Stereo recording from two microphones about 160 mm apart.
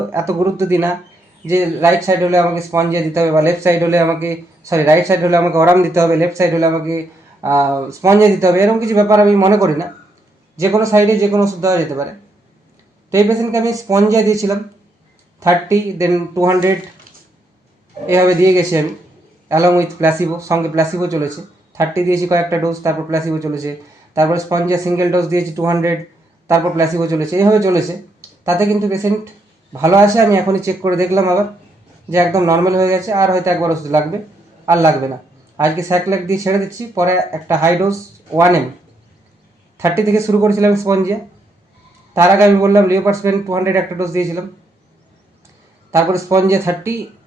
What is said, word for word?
এত গুরুত্ব দিই না যে রাইট সাইড হলে আমাকে স্পঞ্জিয়া দিতে হবে বা লেফট সাইড হলে আমাকে সরি রাইট সাইড হলে আমাকে অরাম দিতে হবে, লেফট সাইড হলে আমাকে স্পঞ্জিয়া দিতে হবে, এরকম কিছু ব্যাপার আমি মনে করি না। যে কোনো সাইডে যে কোনো ওষুধ দেওয়া যেতে পারে। তো এই পেশেন্টকে আমি স্পঞ্জিয়া দিয়েছিলাম থার্টি, দেন টু হান্ড্রেড এভাবে দিয়ে গেছি আমি, অ্যালং উইথ প্লাসিবো, সঙ্গে প্লাসিবো চলেছে। থার্টি দিয়েছি কয়েকটা ডোজ, তারপর প্লাসিবো চলেছে, তারপর স্পঞ্জিয়া সিঙ্গেল ডোজ দিয়েছি টু হান্ড্রেড, তারপর প্লাসিবো চলেছে, এইভাবে চলেছে। তাতে কিন্তু পেশেন্ট ভালো আছে। আমি এখনই চেক করে দেখলাম আবার যে একদম নর্মাল হয়ে গেছে, আর হয়তো একবার ওষুধ লাগবে, আর লাগবে না। আজকে স্যাকল্যাক দিয়ে ছেড়ে দিচ্ছি, পরে একটা high dose one M thirty থেকে শুরু করেছিলাম স্পঞ্জিয়া। তার আগে আমি বললাম লিওপার্সপেন টু হান্ড্রেড একটা ডোজ দিয়েছিলাম, তারপরে স্পঞ্জিয়া থার্টি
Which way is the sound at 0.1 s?
15° right (ahead or behind).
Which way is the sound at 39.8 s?
15° right (ahead or behind).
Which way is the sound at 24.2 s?
20° right (ahead or behind).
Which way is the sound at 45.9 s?
20° right (ahead or behind).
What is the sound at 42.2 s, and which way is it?
Speech, 15° right (ahead or behind).